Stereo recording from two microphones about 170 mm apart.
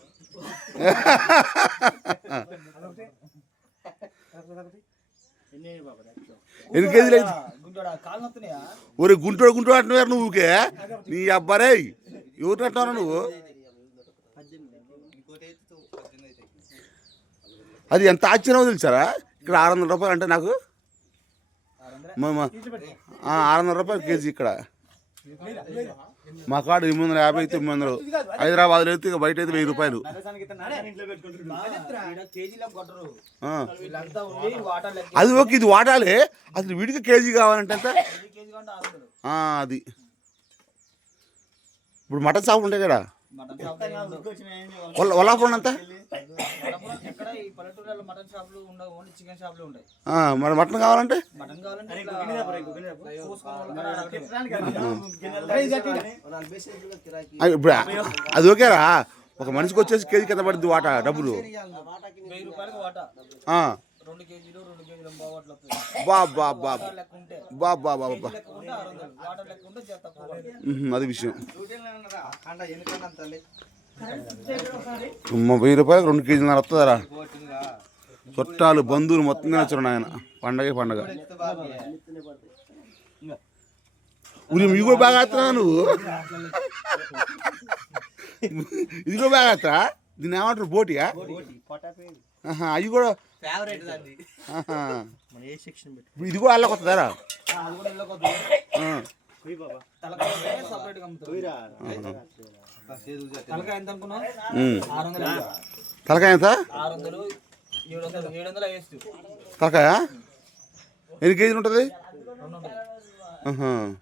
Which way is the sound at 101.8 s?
Centre (ahead or behind).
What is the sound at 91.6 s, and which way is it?
Speech, 30° left (ahead or behind).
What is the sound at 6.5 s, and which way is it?
A man's voice, centre (ahead or behind).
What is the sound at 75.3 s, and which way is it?
A man's voice, centre (ahead or behind).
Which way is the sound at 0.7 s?
5° left (ahead or behind).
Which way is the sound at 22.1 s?
Centre (ahead or behind).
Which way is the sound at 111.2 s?
Centre (ahead or behind).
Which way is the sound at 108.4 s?
5° right (ahead or behind).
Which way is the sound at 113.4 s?
5° left (ahead or behind).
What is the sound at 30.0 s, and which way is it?
Speech, 15° right (ahead or behind).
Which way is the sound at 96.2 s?
5° right (ahead or behind).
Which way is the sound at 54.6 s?
5° left (ahead or behind).